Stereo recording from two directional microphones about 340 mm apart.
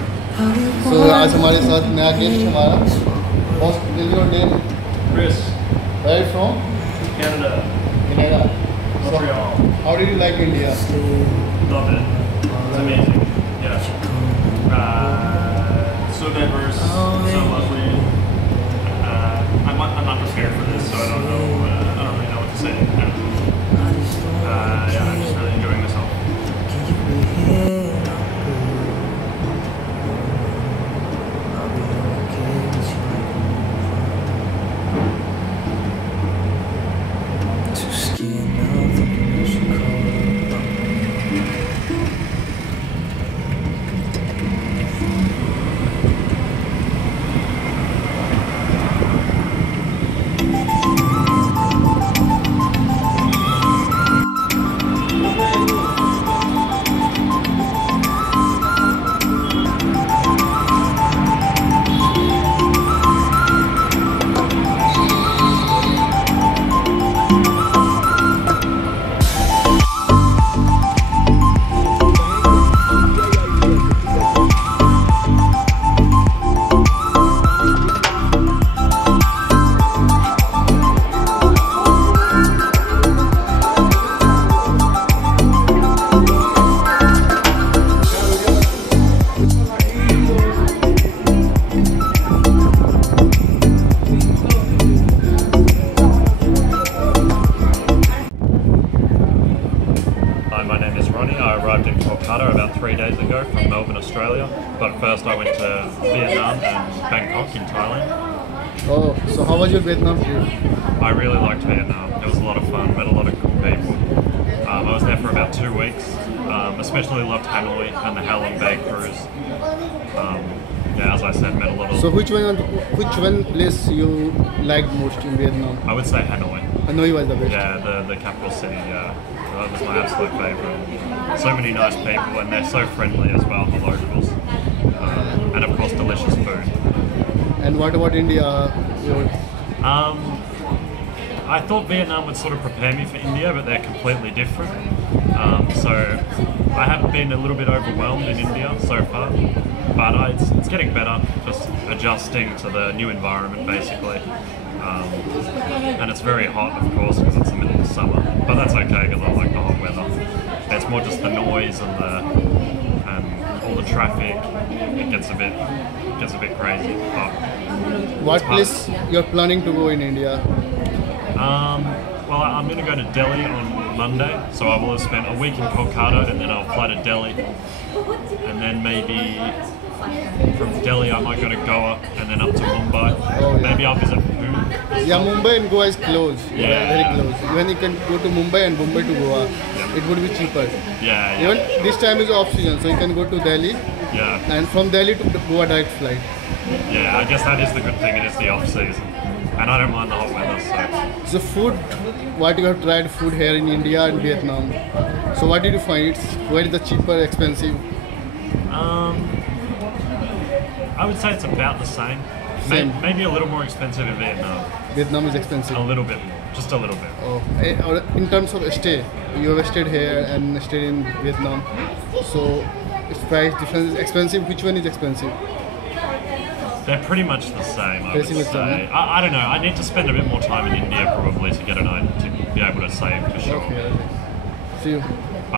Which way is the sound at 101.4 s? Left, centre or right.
Centre.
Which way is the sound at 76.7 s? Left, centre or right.
Centre.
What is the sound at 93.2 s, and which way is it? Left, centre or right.
Music, centre.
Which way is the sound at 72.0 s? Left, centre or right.
Centre.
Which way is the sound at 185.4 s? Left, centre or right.
Centre.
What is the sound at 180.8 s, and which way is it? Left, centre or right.
Speech, centre.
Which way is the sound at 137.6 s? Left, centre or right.
Centre.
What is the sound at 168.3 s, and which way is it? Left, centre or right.
Speech, centre.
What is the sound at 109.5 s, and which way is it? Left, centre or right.
Speech, centre.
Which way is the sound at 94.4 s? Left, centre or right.
Centre.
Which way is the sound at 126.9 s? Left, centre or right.
Centre.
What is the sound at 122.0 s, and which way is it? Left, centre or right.
Speech, centre.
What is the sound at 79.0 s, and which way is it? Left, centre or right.
Music, centre.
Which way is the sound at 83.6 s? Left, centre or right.
Centre.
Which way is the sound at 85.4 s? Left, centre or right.
Centre.